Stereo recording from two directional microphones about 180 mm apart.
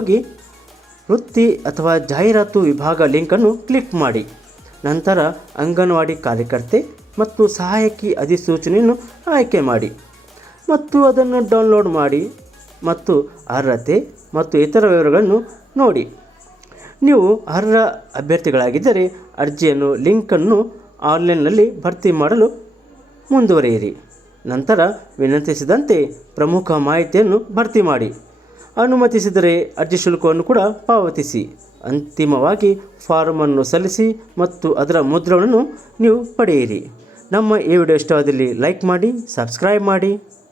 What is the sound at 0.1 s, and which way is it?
Speech, 15° right (ahead or behind).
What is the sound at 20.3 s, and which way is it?
Speech, 15° right (ahead or behind).